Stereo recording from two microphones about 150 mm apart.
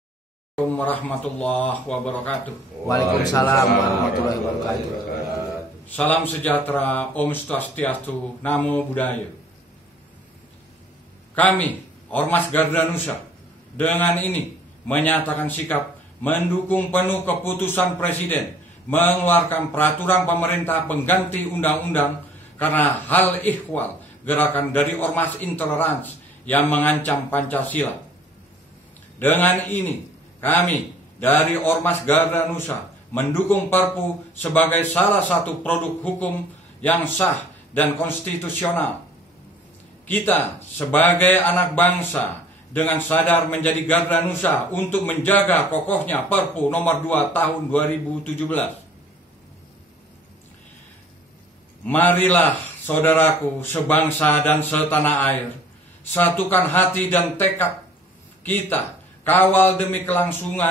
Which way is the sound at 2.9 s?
25° left (ahead or behind).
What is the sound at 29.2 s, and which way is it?
A man's voice, 15° left (ahead or behind).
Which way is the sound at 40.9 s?
10° left (ahead or behind).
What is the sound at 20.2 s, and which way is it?
A man's voice, 15° left (ahead or behind).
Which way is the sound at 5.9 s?
10° left (ahead or behind).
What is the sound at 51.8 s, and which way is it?
A man's voice, 15° left (ahead or behind).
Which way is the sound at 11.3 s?
10° left (ahead or behind).